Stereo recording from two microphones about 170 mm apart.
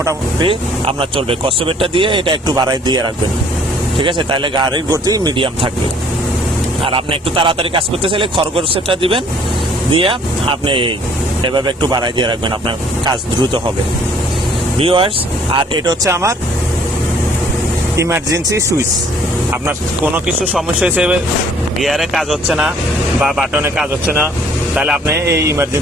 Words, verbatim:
মোটামুটি আপনার চলবে। কসবেটটা দিয়ে এটা একটু বাড়াই দিয়ে রাখবেন, ঠিক আছে, তাহলে গাড়ির গতি মিডিয়াম থাকবে। আর আপনি একটু তাড়াতাড়ি কাজ করতে চাইলে খরগোশেরটা দিবেন, দিয়ে আপনি এভাবে একটু বাড়াই দিয়ে রাখবেন, আপনার কাজ দ্রুত হবে ভিউয়ার্স। আর এটা হচ্ছে আমার ইমার্জেন্সি সুইচ। আপনার কোনো কিছু সমস্যা হিসেবে গিয়ারে কাজ হচ্ছে না বা বাটনে কাজ হচ্ছে না, তাহলে আপনি এই ইমার্জেন্সি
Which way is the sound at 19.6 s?
10° right (ahead or behind).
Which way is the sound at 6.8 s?
30° right (ahead or behind).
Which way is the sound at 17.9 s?
15° right (ahead or behind).